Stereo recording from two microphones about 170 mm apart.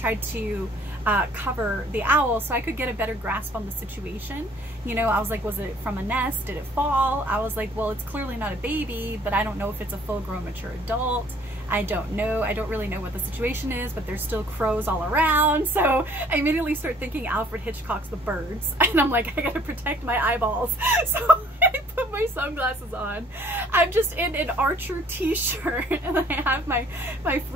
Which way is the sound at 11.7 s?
10° right (ahead or behind).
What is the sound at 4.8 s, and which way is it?
A woman's voice, 10° right (ahead or behind).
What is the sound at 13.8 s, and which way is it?
Speech, 10° right (ahead or behind).